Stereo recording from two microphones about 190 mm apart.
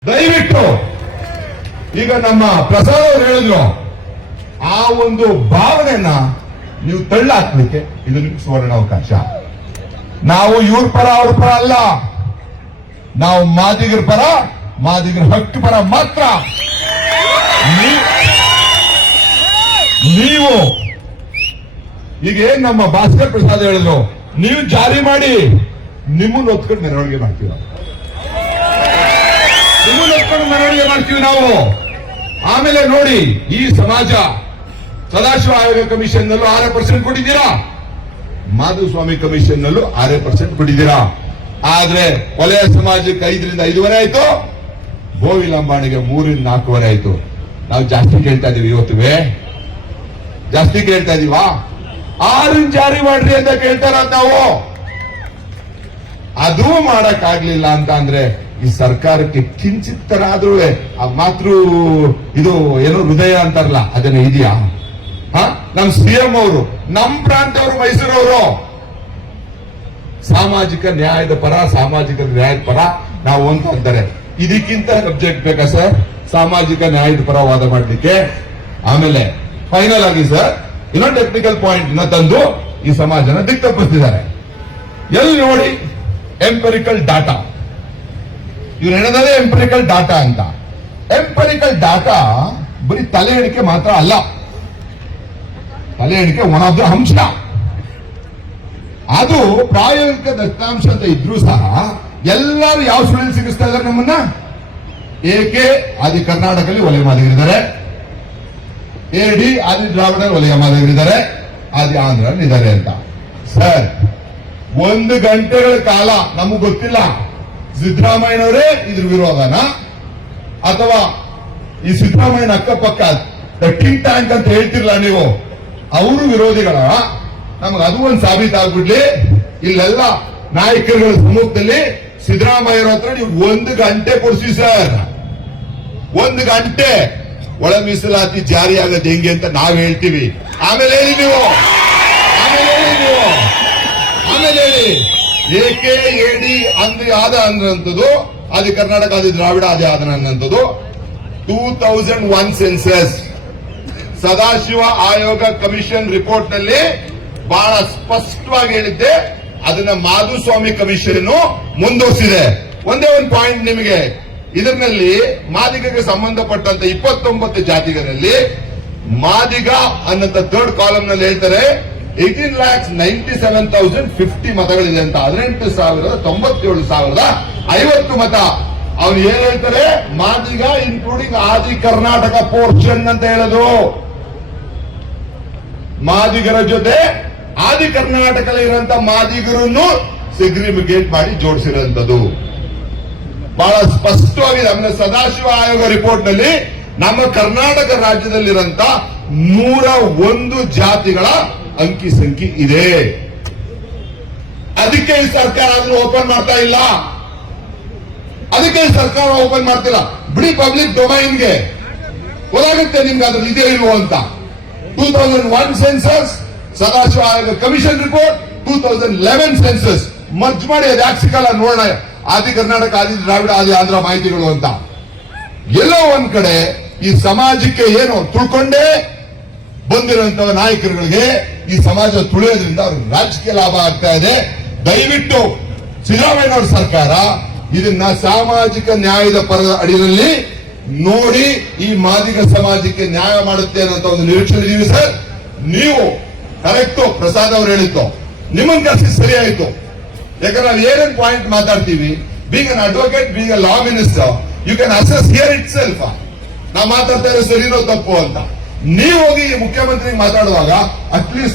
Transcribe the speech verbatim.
ದಯವಿಟ್ಟು ಈಗ ನಮ್ಮ ಪ್ರಸಾದ್ ಅವರು ಹೇಳಿದ್ರು, ಆ ಒಂದು ಭಾವನೆಯನ್ನ ನೀವು ತಳ್ಳಾಕ್ಲಿಕ್ಕೆ ಇದು ನಿಮ್ಗೆ ಸುವರ್ಣ ಅವಕಾಶ. ನಾವು ಇವ್ರ ಪರ ಅವ್ರ ಪರ ಅಲ್ಲ, ನಾವು ಮಾದಿಗರ ಪರ, ಮಾದಿಗರ ಹಕ್ಕು ಪರ ಮಾತ್ರ. ನೀವು ಈಗ ಏನ್ ನಮ್ಮ ಭಾಸ್ಕರ್ ಪ್ರಸಾದ್ ಹೇಳಿದ್ರು, ನೀವು ಜಾರಿ ಮಾಡಿ, ನಿಮ್ಮನ್ನು ಒತ್ಕೊಂಡು ಮೆರವಣಿಗೆ ಮಾಡ್ತೀವಿ ನಾವು, ನಿಮ್ಮನ್ನು ಒತ್ಕೊಂಡು ಮೆರವಣಿಗೆ ಮಾಡ್ತೀವಿ ನಾವು. ಆಮೇಲೆ ನೋಡಿ, ಈ ಸಮಾಜ ಸದಾಶಿವ ಆಯೋಗ ಕಮಿಷನ್ ನಲ್ಲೂ ಆರೇ ಪರ್ಸೆಂಟ್ ಕೊಟ್ಟಿದ್ದೀರಾ, ಮಾಧುಸ್ವಾಮಿ ಕಮಿಷನ್ ನಲ್ಲೂ ಆರೇ ಪರ್ಸೆಂಟ್ ಕೊಟ್ಟಿದ್ದೀರಾ. ಆದ್ರೆ ವಲಯ ಸಮಾಜಕ್ಕೆ ಐದರಿಂದ ಐದೂವರೆ ಆಯ್ತು, ಗೋವಿ ಲಂಬಾಣಿಗೆ ಮೂರಿಂದ ನಾಲ್ಕೂವರೆ ಆಯ್ತು. ನಾವು ಜಾಸ್ತಿ ಕೇಳ್ತಾ ಇದೀವಿ, ಇವತ್ತುವೆ ಜಾಸ್ತಿ ಕೇಳ್ತಾ ಇದೀವಾ? ಆರನ್ನ ಜಾರಿ ಮಾಡ್ರಿ ಅಂತ ಕೇಳ್ತಾರ ನಾವು. ಅದು ಮಾಡಕ್ ಆಗ್ಲಿಲ್ಲ ಅಂತ ಅಂದ್ರೆ ಈ ಸರ್ಕಾರಕ್ಕೆ ಕಿಂಚಿತ್ತರಾದ್ರೂ ಆ ಮಾತೃ ಇದು ಏನೋ ಹೃದಯ ಅಂತಾರಲ್ಲ, ಅದನ್ನ ಇದೆಯಾ? ಹ ನಮ್ ಸಿಎಂ ಅವರು, ನಮ್ ಪ್ರಾಂತವರು, ಮೈಸೂರವರು ಸಾಮಾಜಿಕ ನ್ಯಾಯದ ಪರ, ಸಾಮಾಜಿಕ ನ್ಯಾಯದ ಪರ ನಾವು ಅಂತ ಅಂತಾರೆ. ಇದಕ್ಕಿಂತ ಸಬ್ಜೆಕ್ಟ್ ಬೇಕಾ ಸರ್ ಸಾಮಾಜಿಕ ನ್ಯಾಯದ ಪರ ವಾದ ಮಾಡ್ಲಿಕ್ಕೆ? ಆಮೇಲೆ ಫೈನಲ್ ಆಗಿ ಸರ್ ಇನ್ನೊಂದು ಟೆಕ್ನಿಕಲ್ ಪಾಯಿಂಟ್ ನ ತಂದು ಈ ಸಮಾಜನ ದಿಕ್ ತಪ್ಪಿಸ್ತಿದ್ದಾರೆ. ಎಲ್ಲಿ ನೋಡಿ ಎಂಪರಿಕಲ್ ಡಾಟಾ, ಇವ್ರು ಹೇಳೋದೇ ಎಂಪರಿಕಲ್ ಡಾಟಾ ಅಂತ. ಎಂಪರಿಕಲ್ ಡಾಟಾ ಬರೀ ತಲೆ ಎಣಿಕೆ ಮಾತ್ರ ಅಲ್ಲ, ತಲೆ ಎಣಿಕೆ ಒನ್ ಆಫ್ ದ ಅಂಶ. ಅದು ಪ್ರಾಯೋಗಿಕ ದತ್ತಾಂಶ ಅಂತ ಇದ್ರೂ ಸಹ ಎಲ್ಲರೂ ಯಾವ ಸುಳಿಲ್ ಸಿಗಿಸ್ತಾ ಇದ್ದಾರೆ ನಮ್ಮನ್ನ? ಏಕೆ ಆದಿ ಕರ್ನಾಟಕದಲ್ಲಿ ವಲಯ ಮಾದಿಗರಿದ್ದಾರೆ, ಎ ಡಿ ಆದಿ ದ್ರಾವಿಡ ವಲಯ ಮಾದಿಗರಿದ್ದಾರೆ, ಆದಿ ಆಂಧ್ರಲ್ಲಿ ಇದ್ದಾರೆ ಅಂತ. ಸರ್, ಒಂದು ಗಂಟೆಗಳ ಕಾಲ ನಮಗ್ ಗೊತ್ತಿಲ್ಲ ಸಿದ್ದರಾಮಯ್ಯನವರೇ ಇದ್ರ ವಿರೋಧನ ಅಥವಾ ಈ ಸಿದ್ದರಾಮಯ್ಯನ ಅಕ್ಕಪಕ್ಕ ಟಿಂಕ್ ಟ್ಯಾಂಕ್ ಅಂತ ಹೇಳ್ತಿರ್ಲ ನೀವು, ಅವರು ವಿರೋಧಿಗಳ? ನಮ್ಗೆ ಅದು ಒಂದು ಸಾಬೀತಾಗ್ಬಿಡ್ಲಿ. ಇಲ್ಲೆಲ್ಲ ನಾಯಕರುಗಳ ಸಮ್ಮುಖದಲ್ಲಿ ಸಿದ್ದರಾಮಯ್ಯರ ಹತ್ರ ನೀವು ಒಂದು ಗಂಟೆ ಕೊಡಿಸಿ ಸರ್, ಒಂದು ಗಂಟೆ ಒಳ ಮೀಸಲಾತಿ ಜಾರಿ ಆಗತ್ತೆ ಹೆಂಗೆ ಅಂತ ನಾವ್ ಹೇಳ್ತೀವಿ. ಆಮೇಲೆ ಹೇಳಿ ನೀವು, ಆಮೇಲೆ ಹೇಳಿ ನೀವು, ಆಮೇಲೆ ಹೇಳಿ. ಏಕೆ ಎಡಿ ಅಂದ್ರೆ ಆದ ಅನ್ನಂಥದ್ದು, ಆದಿ ಕರ್ನಾಟಕ ಆದಿ ದ್ರಾವಿಡ ಆದಿ ಆದ ಅನ್ನಂಥದ್ದು two thousand one census Sadashiva ಆಯೋಗ ಕಮಿಷನ್ ರಿಪೋರ್ಟ್ ನಲ್ಲಿ ಬಹಳ ಸ್ಪಷ್ಟವಾಗಿ ಹೇಳಿದ್ದೆ. ಅದನ್ನ ಮಾಧುಸ್ವಾಮಿ ಕಮಿಷನ್ ಮುಂದುವರಿಸಿದೆ. ಒಂದೇ ಒಂದು ಪಾಯಿಂಟ್ ನಿಮಗೆ, ಇದರಲ್ಲಿ ಮಾದಿಗಗೆ ಸಂಬಂಧಪಟ್ಟಂತ ಇಪ್ಪತ್ತೊಂಬತ್ತು ಜಾತಿಗಳಲ್ಲಿ ಮಾದಿಗ ಅನ್ನಂತ ಥರ್ಡ್ ಕಾಲಮ್ ನಲ್ಲಿ ಹೇಳ್ತಾರೆ eighteen lakhs ninety seven thousand fifty ಮತಗಳಿದೆ ಅಂತ. ಹದಿನೆಂಟು ಸಾವಿರದ ತೊಂಬತ್ತೇಳು ಸಾವಿರದ ಐವತ್ತು ಮತ. ಅವ್ರು ಏನ್ ಹೇಳ್ತಾರೆ? ಮಾದಿಗ ಇನ್ಕ್ಲೂಡಿಂಗ್ ಆದಿ ಕರ್ನಾಟಕ ಪೋರ್ಷನ್ ಅಂತ ಹೇಳೋದು. ಮಾದಿಗರ ಜೊತೆ ಆದಿ ಕರ್ನಾಟಕದಲ್ಲಿ ಇರುವಂತ ಮಾದಿಗರನ್ನು ಸೆಗ್ರಿಮಿಗೇಟ್ ಮಾಡಿ ಜೋಡಿಸಿರುವಂತದ್ದು ಬಹಳ ಸ್ಪಷ್ಟವಾಗಿದೆ. ನಮ್ಮ ಸದಾಶಿವ ಆಯೋಗ ರಿಪೋರ್ಟ್ ನಲ್ಲಿ ನಮ್ಮ ಕರ್ನಾಟಕ ರಾಜ್ಯದಲ್ಲಿರುವಂತ ನೂರ ಒಂದು ಜಾತಿಗಳ ಅಂಕಿ ಸಂಖ್ಯೆ ಇದೆ. ಅದಕ್ಕೆ ಈ ಸರ್ಕಾರ ಅದನ್ನು ಓಪನ್ ಮಾಡ್ತಾ ಇಲ್ಲ, ಅದಕ್ಕೆ ಈ ಸರ್ಕಾರ ಓಪನ್ ಮಾಡ್ತಿಲ್ಲ. ಬಿಡಿ ಪಬ್ಲಿಕ್ ಡೊಮೈನ್ಗೆ ಗೊತ್ತಾಗುತ್ತೆ ನಿಮ್ಗೆ ಅದ್ರ ಇದೆ ಇಲ್ವೋ ಅಂತ. Two thousand one census Sadashiva ಆಯೋಗ commission report, two thousand eleven census merge ಮಾಡಿ ಅದು ಯಾಕೆ ಸಿಕ್ಕಲ್ಲ ನೋಡೋಣ. ಆದಿ ಕರ್ನಾಟಕ ಆದಿ ದ್ರಾವಿಡ ಆದಿ ಆಂಧ್ರ ಮಾಹಿತಿಗಳು ಅಂತ ಎಲ್ಲೋ ಒಂದ್ ಕಡೆ ಈ ಸಮಾಜಕ್ಕೆ ಏನು ತುಳ್ಕೊಂಡೇ ಬಂದಿರುವಂತಹ ನಾಯಕರುಗಳಿಗೆ ಈ ಸಮಾಜ ತುಳಿಯೋದ್ರಿಂದ ಅವ್ರಿಗೆ ರಾಜಕೀಯ ಲಾಭ ಆಗ್ತಾ ಇದೆ. ದಯವಿಟ್ಟು ಸಿದ್ದರಾಮಯ್ಯನವರ ಸರ್ಕಾರ ಇದನ್ನ ಸಾಮಾಜಿಕ ನ್ಯಾಯದ ಪರದ ಅಡಿಯಲ್ಲಿ ನೋಡಿ ಈ ಮಾದಿಗ ಸಮಾಜಕ್ಕೆ ನ್ಯಾಯ ಮಾಡುತ್ತೆ ಅನ್ನೋ ಒಂದು ನಿರೀಕ್ಷೆ ಇದೀವಿ ಸರ್. ನೀವು ಕರೆಕ್ಟು ಪ್ರಸಾದ್ ಅವರು ಹೇಳಿತ್ತು, ನಿಮ್ಮನ್ನ ಕರೆಸಿ ಸರಿ ಆಯ್ತು. ಯಾಕಂದ್ರೆ ನಾವು ಏನೇನು ಪಾಯಿಂಟ್ ಮಾತಾಡ್ತೀವಿ, being an advocate, being a law minister, you can assess here it self. ನಾವು ಮಾತಾಡ್ತಾ ಇರೋ ಸರಿನೋ ತಪ್ಪು ಅಂತ. ನೀವು ಹೋಗಿ ಮುಖ್ಯಮಂತ್ರಿಗೆ ಮಾತಾಡುವಾಗ ಅಟ್ಲೀಸ್ಟ್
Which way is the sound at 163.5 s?
50° right (ahead or behind).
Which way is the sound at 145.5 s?
50° right (ahead or behind).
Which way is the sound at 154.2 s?
50° right (ahead or behind).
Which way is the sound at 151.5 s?
55° right (ahead or behind).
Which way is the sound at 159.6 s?
50° right (ahead or behind).